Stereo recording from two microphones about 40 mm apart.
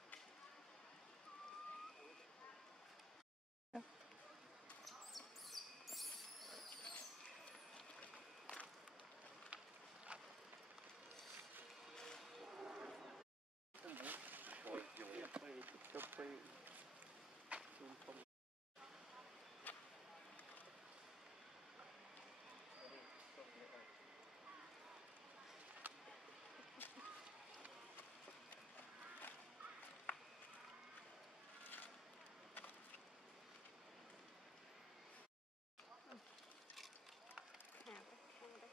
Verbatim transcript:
Have it.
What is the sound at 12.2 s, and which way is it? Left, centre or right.
Boat, centre.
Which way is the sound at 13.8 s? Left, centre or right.
Right.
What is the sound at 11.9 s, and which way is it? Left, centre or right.
Vehicle, centre.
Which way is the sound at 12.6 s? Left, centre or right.
Centre.